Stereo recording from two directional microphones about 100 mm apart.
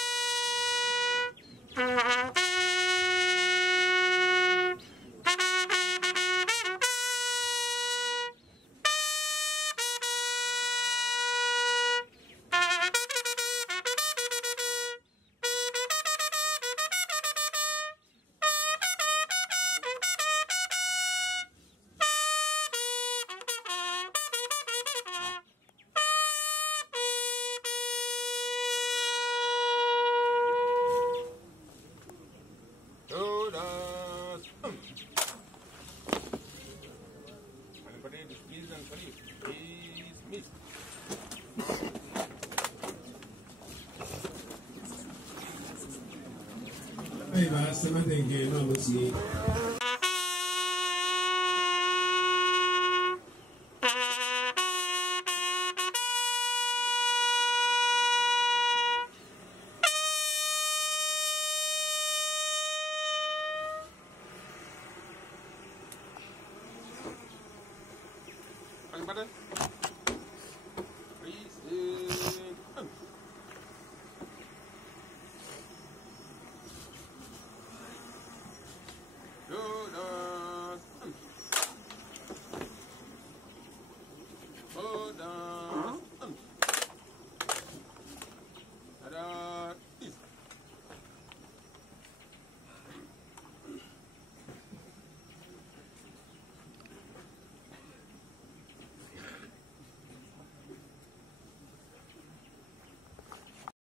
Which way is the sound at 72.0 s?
40° right (ahead or behind).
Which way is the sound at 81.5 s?
15° right (ahead or behind).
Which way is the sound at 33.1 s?
25° right (ahead or behind).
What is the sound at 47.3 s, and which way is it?
A man's voice, 40° left (ahead or behind).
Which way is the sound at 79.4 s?
Centre (ahead or behind).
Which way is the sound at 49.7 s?
5° left (ahead or behind).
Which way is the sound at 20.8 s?
Centre (ahead or behind).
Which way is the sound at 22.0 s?
5° left (ahead or behind).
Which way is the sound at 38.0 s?
25° right (ahead or behind).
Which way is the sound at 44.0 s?
10° right (ahead or behind).